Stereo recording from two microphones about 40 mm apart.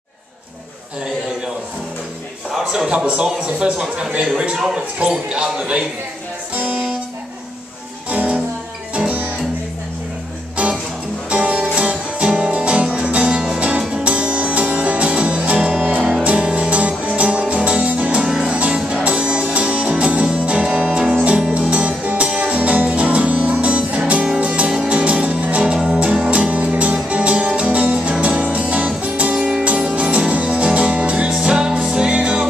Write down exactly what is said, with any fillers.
Hey, how you going? I've just got a couple of songs. The first one's going to be the original. It's called Garden of Eden.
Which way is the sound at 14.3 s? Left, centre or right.
Right.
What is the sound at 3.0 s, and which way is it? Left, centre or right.
Speech, right.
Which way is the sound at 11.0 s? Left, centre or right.
Right.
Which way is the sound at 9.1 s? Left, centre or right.
Right.